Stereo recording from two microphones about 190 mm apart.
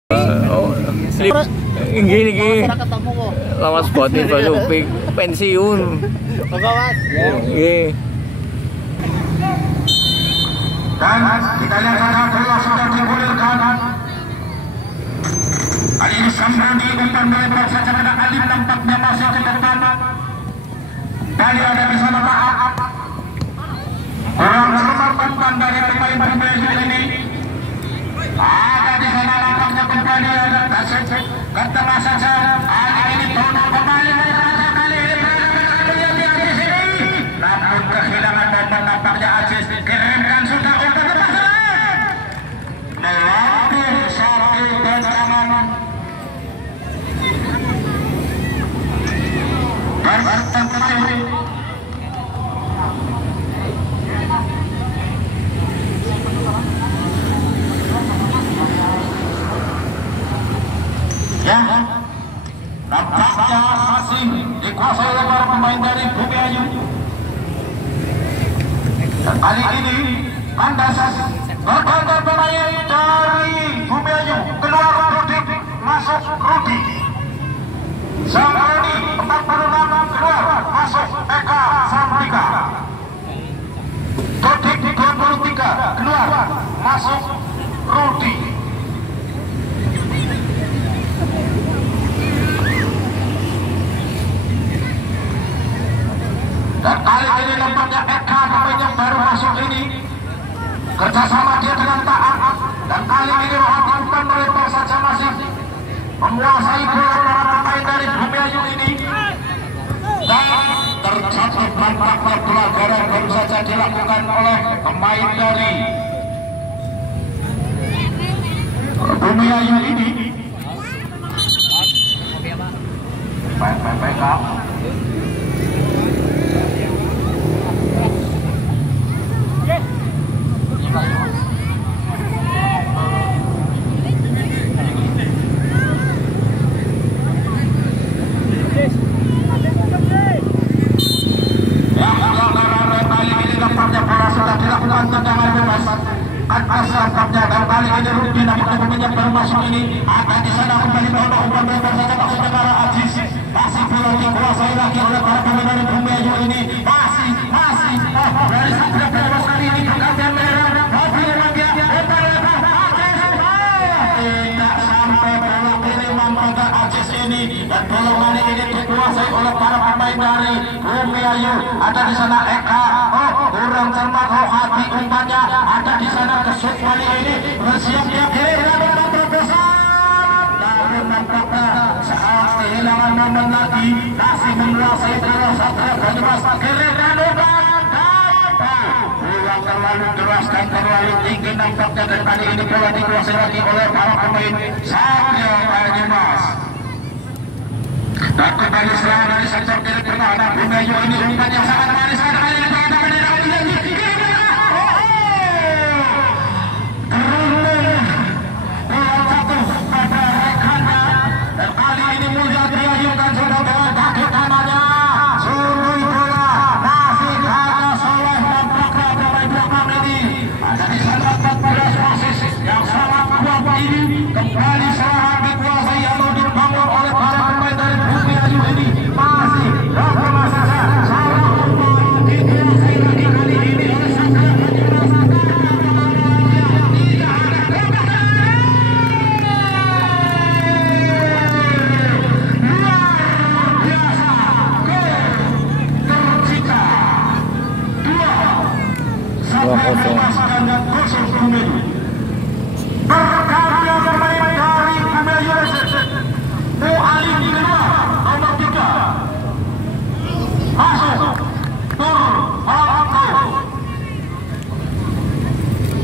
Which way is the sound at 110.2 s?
25° left (ahead or behind).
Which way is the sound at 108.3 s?
15° left (ahead or behind).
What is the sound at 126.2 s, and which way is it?
Vehicle, 60° right (ahead or behind).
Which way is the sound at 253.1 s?
10° right (ahead or behind).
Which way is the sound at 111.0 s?
30° left (ahead or behind).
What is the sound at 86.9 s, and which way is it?
Speech, 25° right (ahead or behind).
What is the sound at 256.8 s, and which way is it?
Honk, 25° right (ahead or behind).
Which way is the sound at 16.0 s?
40° right (ahead or behind).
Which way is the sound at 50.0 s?
65° right (ahead or behind).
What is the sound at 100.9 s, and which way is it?
Music, 25° right (ahead or behind).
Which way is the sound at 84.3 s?
20° right (ahead or behind).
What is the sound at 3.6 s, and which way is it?
Speech, 10° left (ahead or behind).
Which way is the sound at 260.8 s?
25° right (ahead or behind).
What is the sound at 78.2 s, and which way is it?
Speech, 25° right (ahead or behind).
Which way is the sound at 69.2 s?
20° right (ahead or behind).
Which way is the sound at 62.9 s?
40° right (ahead or behind).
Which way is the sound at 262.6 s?
25° right (ahead or behind).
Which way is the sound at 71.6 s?
25° right (ahead or behind).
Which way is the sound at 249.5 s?
45° right (ahead or behind).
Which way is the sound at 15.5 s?
40° right (ahead or behind).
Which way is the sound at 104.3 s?
25° right (ahead or behind).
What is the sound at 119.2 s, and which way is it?
A man's voice, 25° left (ahead or behind).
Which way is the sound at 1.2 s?
5° right (ahead or behind).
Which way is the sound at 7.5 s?
20° left (ahead or behind).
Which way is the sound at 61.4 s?
45° right (ahead or behind).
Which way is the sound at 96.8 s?
25° right (ahead or behind).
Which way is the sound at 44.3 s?
60° right (ahead or behind).